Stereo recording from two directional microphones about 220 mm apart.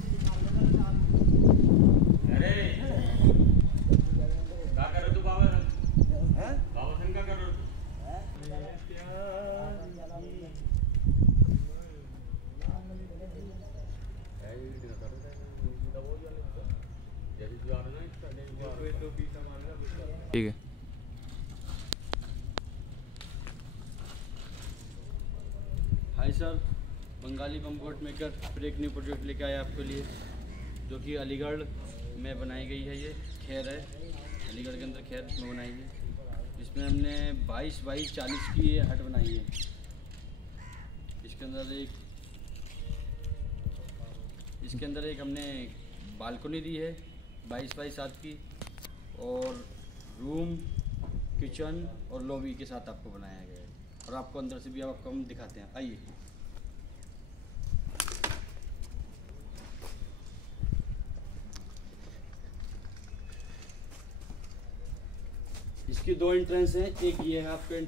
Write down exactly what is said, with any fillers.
ठीक है। Hi sir, Bengali बमकोट maker फिर एक न्यू प्रोजेक्ट लेके आया आपके लिए, जो कि अलीगढ़ में बनाई गई है। ये खैर है, अलीगढ़ के अंदर खैर में बनाई है, जिसमें हमने बाईस बाई चालीस की ये हट बनाई है। इसके अंदर एक इसके अंदर एक हमने बालकनी दी है बाईस बाई सात की, और रूम, किचन और लॉबी के साथ आपको बनाया गया है। और आपको अंदर से भी आपको हम दिखाते हैं, आइए। इसकी दो एंट्रेंस हैं, एक ये है आपका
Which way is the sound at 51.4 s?
Centre (ahead or behind).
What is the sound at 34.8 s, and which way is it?
A man's voice, centre (ahead or behind).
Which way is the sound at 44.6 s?
10° left (ahead or behind).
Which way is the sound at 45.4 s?
10° left (ahead or behind).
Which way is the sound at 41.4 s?
15° left (ahead or behind).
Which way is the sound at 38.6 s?
15° right (ahead or behind).